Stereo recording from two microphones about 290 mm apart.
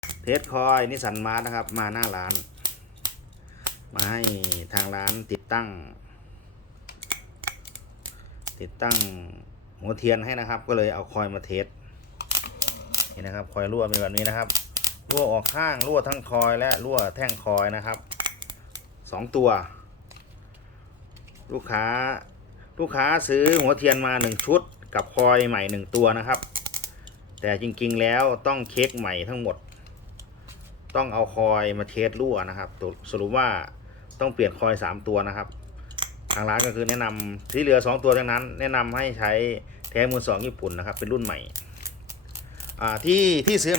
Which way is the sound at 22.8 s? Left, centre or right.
Centre.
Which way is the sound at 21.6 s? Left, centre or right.
Centre.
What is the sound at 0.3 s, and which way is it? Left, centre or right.
Speech, centre.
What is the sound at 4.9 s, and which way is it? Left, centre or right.
Speech, centre.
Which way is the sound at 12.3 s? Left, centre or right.
Centre.